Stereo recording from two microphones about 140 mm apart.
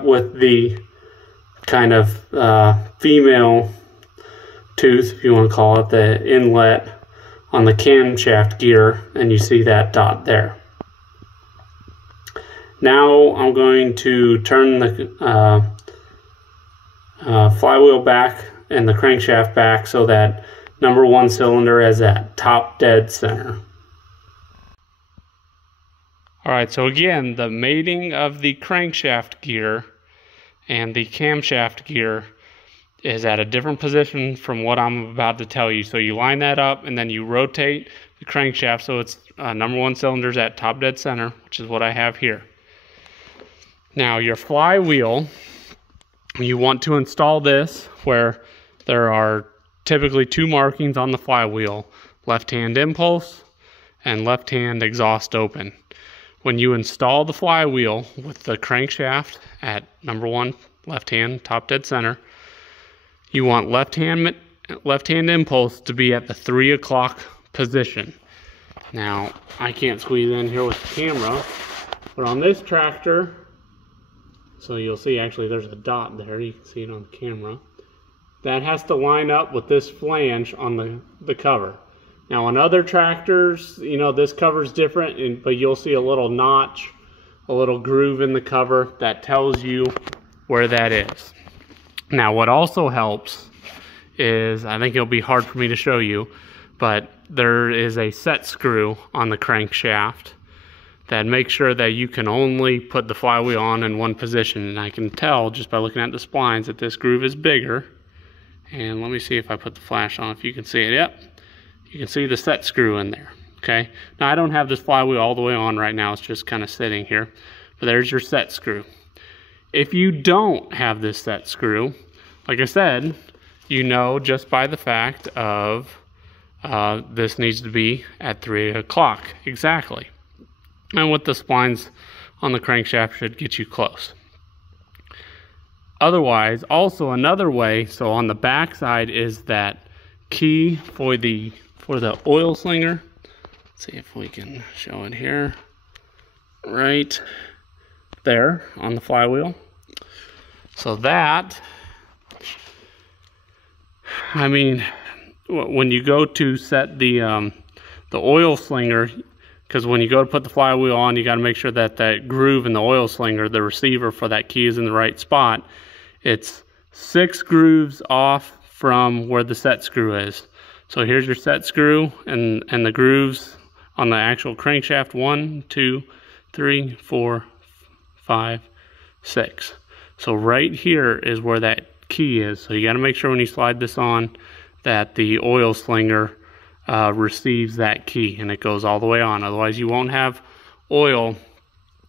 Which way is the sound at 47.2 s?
35° right (ahead or behind).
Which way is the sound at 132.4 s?
30° right (ahead or behind).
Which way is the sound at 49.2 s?
20° right (ahead or behind).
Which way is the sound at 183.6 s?
30° right (ahead or behind).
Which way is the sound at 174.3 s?
30° right (ahead or behind).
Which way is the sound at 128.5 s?
25° right (ahead or behind).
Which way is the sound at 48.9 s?
35° right (ahead or behind).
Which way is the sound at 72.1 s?
55° right (ahead or behind).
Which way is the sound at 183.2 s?
15° right (ahead or behind).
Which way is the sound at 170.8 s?
35° right (ahead or behind).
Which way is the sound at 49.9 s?
40° right (ahead or behind).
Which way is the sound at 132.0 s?
20° right (ahead or behind).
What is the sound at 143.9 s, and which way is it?
Speech, 30° left (ahead or behind).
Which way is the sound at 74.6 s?
65° right (ahead or behind).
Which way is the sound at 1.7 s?
10° left (ahead or behind).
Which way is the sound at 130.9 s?
30° right (ahead or behind).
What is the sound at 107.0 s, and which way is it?
Speech, 20° right (ahead or behind).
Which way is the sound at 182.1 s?
35° right (ahead or behind).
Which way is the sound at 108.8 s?
25° right (ahead or behind).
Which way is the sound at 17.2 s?
5° left (ahead or behind).